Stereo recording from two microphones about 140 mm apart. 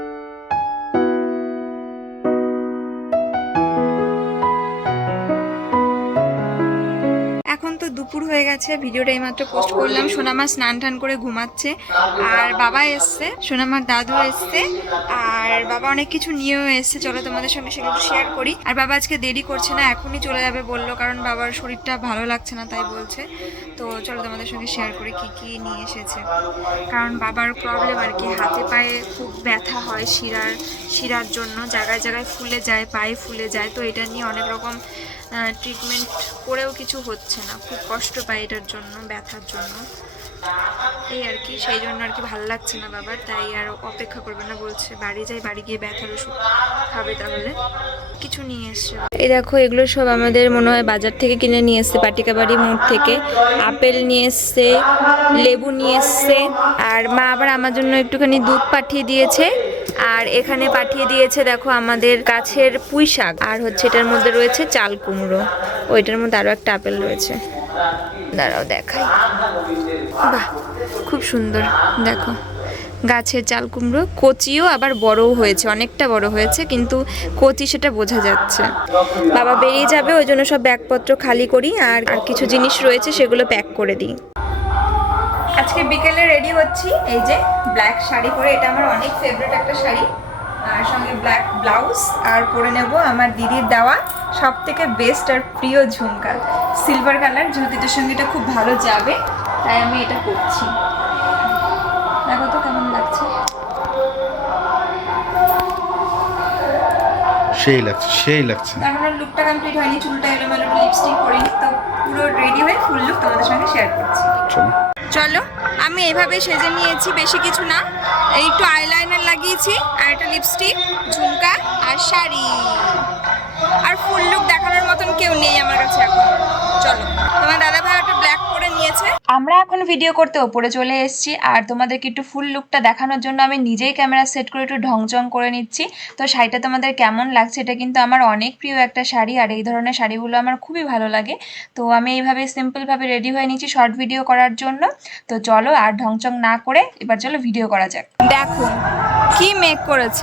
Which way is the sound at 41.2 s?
5° left (ahead or behind).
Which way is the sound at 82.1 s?
10° left (ahead or behind).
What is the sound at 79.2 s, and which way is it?
A woman's voice, centre (ahead or behind).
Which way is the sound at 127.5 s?
5° left (ahead or behind).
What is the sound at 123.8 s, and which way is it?
Speech, 10° left (ahead or behind).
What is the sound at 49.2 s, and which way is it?
Speech, 30° left (ahead or behind).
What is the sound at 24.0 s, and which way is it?
A woman's voice, 5° left (ahead or behind).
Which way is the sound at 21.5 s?
5° left (ahead or behind).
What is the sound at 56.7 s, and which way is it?
Speech, 20° left (ahead or behind).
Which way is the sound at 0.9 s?
Centre (ahead or behind).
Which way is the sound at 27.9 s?
15° left (ahead or behind).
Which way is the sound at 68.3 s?
20° left (ahead or behind).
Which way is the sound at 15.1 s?
5° left (ahead or behind).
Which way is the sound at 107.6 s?
10° left (ahead or behind).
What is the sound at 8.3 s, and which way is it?
Speech, 15° left (ahead or behind).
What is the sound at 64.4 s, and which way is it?
A woman's voice, 5° left (ahead or behind).